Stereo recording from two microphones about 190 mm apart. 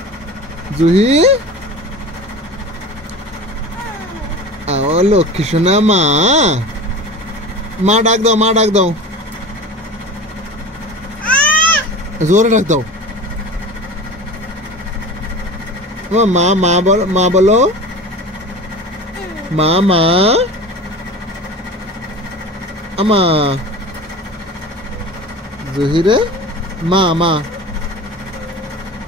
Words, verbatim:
Zuhi? ও লক্ষ্মী সোনা মা মা ডাক দাও মা ডাক দাও জোরে ডাক দাও মা মা বলো মা বলো মা মা আমা জহিরে মা মা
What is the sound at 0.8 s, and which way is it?
Speech, 35° right (ahead or behind).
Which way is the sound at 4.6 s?
35° right (ahead or behind).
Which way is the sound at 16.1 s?
35° right (ahead or behind).